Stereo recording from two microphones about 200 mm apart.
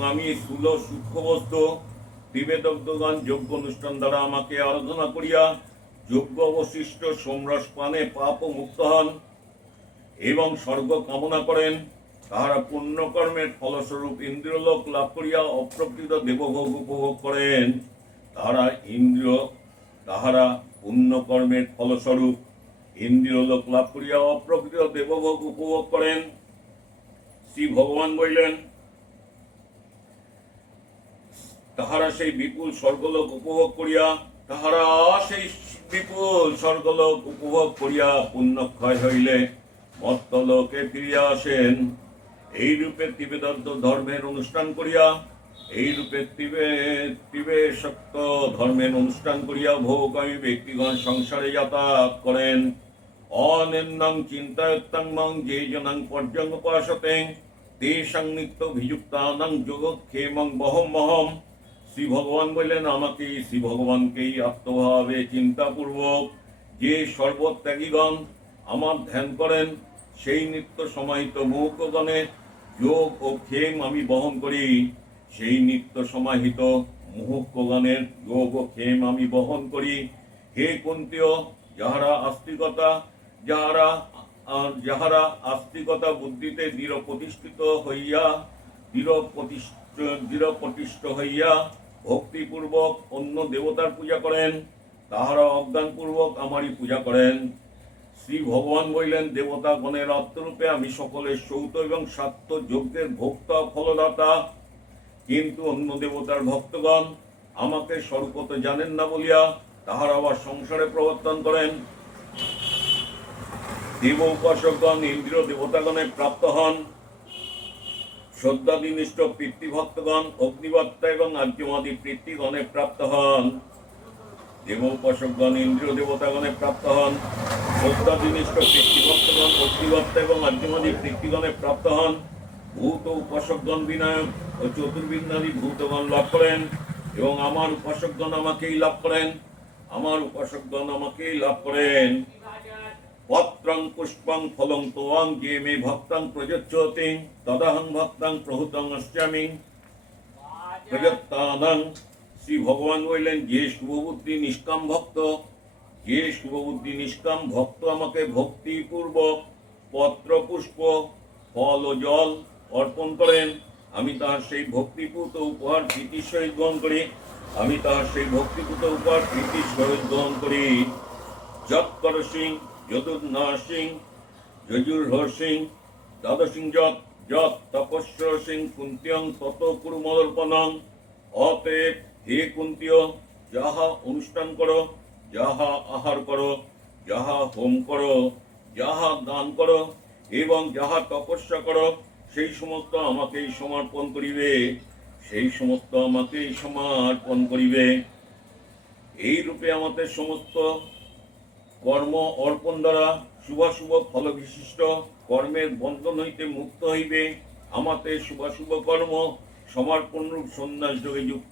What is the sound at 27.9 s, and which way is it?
A man's voice, 10° left (ahead or behind).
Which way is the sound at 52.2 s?
15° left (ahead or behind).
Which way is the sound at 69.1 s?
15° left (ahead or behind).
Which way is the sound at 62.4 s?
15° left (ahead or behind).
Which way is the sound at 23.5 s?
15° left (ahead or behind).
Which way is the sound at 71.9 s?
15° left (ahead or behind).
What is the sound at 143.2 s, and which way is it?
A man's voice, 10° left (ahead or behind).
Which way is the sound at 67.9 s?
15° left (ahead or behind).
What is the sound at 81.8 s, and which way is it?
A man's voice, 15° left (ahead or behind).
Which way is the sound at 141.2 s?
10° left (ahead or behind).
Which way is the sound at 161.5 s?
15° left (ahead or behind).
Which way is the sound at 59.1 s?
15° left (ahead or behind).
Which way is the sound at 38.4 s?
15° left (ahead or behind).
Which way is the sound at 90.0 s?
15° left (ahead or behind).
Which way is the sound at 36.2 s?
15° left (ahead or behind).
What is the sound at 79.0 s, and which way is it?
A man's voice, 15° left (ahead or behind).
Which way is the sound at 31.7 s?
10° left (ahead or behind).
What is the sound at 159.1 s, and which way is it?
A man's voice, 15° left (ahead or behind).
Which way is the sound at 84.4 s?
15° left (ahead or behind).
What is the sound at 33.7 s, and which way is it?
A man's voice, 10° left (ahead or behind).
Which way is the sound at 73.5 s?
15° left (ahead or behind).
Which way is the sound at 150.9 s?
15° left (ahead or behind).